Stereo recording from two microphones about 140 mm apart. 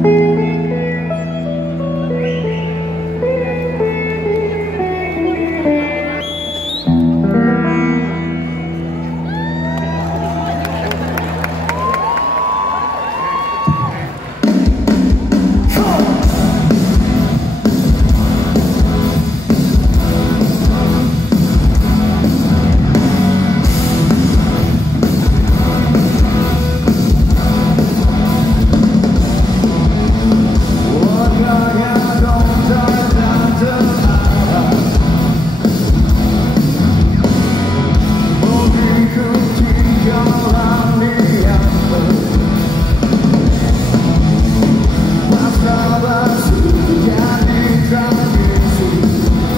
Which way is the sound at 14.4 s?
20° left (ahead or behind).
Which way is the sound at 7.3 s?
15° left (ahead or behind).